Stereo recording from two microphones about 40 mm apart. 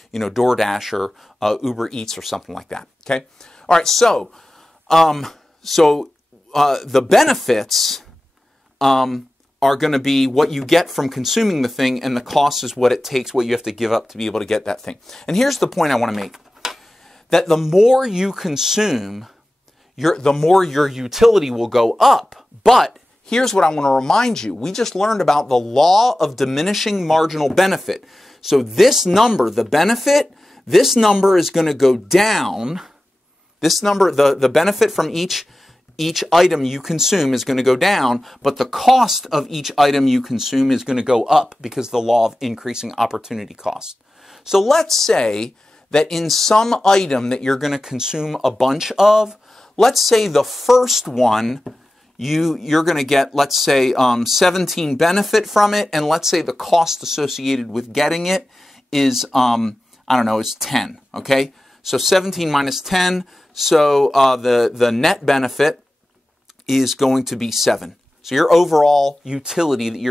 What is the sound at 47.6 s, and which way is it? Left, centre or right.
Speech, centre.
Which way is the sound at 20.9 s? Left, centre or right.
Centre.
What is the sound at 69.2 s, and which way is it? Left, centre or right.
Speech, centre.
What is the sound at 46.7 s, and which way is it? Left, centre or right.
Speech, centre.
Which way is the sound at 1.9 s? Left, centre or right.
Centre.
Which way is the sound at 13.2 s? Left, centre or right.
Centre.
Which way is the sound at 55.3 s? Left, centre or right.
Centre.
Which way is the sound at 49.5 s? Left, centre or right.
Centre.